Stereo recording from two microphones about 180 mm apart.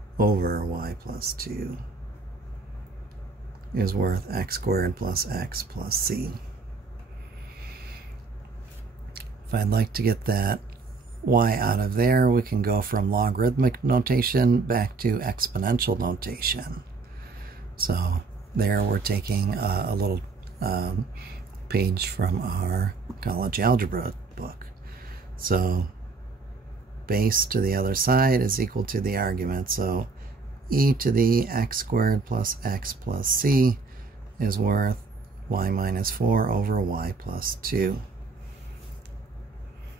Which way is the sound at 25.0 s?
55° right (ahead or behind).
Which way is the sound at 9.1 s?
60° right (ahead or behind).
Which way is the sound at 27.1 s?
55° right (ahead or behind).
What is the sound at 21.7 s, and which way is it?
Speech, 60° right (ahead or behind).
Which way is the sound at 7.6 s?
60° right (ahead or behind).